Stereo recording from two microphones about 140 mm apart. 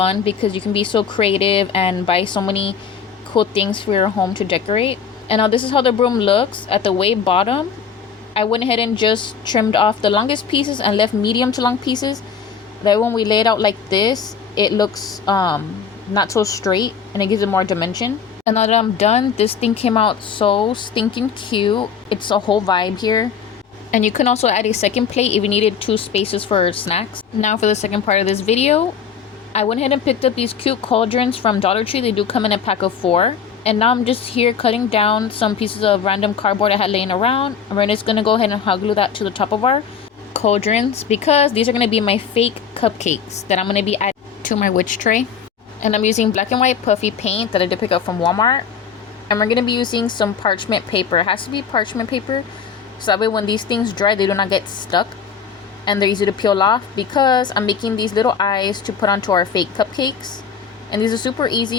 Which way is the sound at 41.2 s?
50° left (ahead or behind).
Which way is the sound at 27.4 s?
55° left (ahead or behind).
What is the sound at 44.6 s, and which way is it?
A woman's voice, 70° left (ahead or behind).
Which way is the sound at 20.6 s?
35° left (ahead or behind).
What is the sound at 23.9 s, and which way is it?
Speech, 60° left (ahead or behind).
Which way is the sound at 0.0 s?
40° left (ahead or behind).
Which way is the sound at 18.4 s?
55° left (ahead or behind).